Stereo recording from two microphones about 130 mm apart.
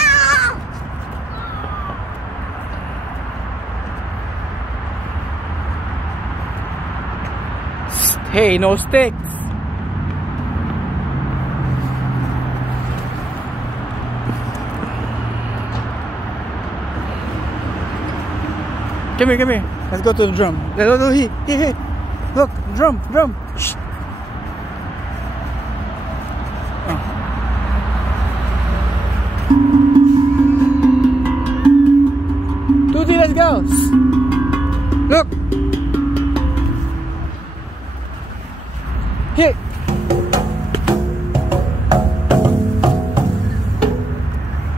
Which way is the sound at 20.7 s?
10° left (ahead or behind).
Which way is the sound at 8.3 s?
10° left (ahead or behind).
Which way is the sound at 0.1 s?
5° right (ahead or behind).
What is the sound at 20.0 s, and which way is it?
Speech, 35° left (ahead or behind).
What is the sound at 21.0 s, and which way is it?
Speech, 30° left (ahead or behind).